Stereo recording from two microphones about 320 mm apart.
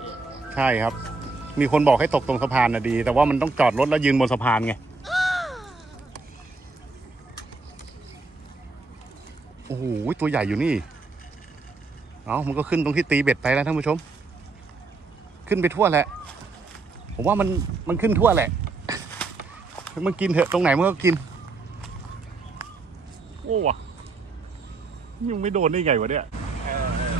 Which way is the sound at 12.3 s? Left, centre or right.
Centre.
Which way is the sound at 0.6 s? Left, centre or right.
Centre.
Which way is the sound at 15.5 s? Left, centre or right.
Centre.